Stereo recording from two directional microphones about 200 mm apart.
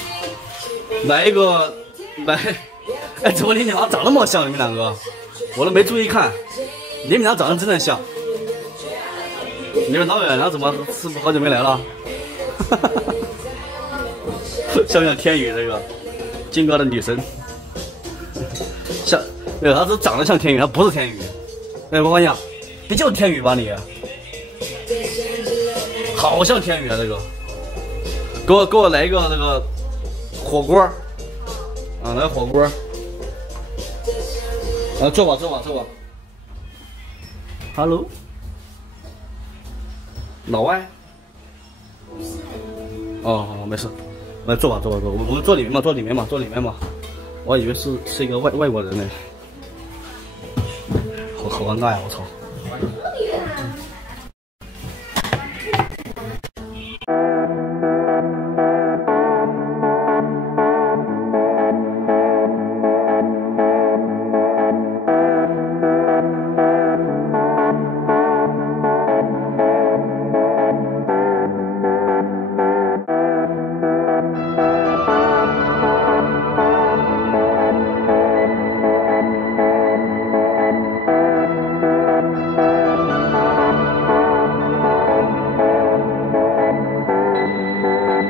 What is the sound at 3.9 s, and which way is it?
A man's voice, 15° right (ahead or behind).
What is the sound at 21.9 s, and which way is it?
A man's voice, 10° right (ahead or behind).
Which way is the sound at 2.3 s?
Centre (ahead or behind).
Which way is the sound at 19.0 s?
5° right (ahead or behind).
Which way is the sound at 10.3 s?
10° right (ahead or behind).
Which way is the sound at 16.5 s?
5° right (ahead or behind).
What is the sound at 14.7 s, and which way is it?
A man's voice, 5° right (ahead or behind).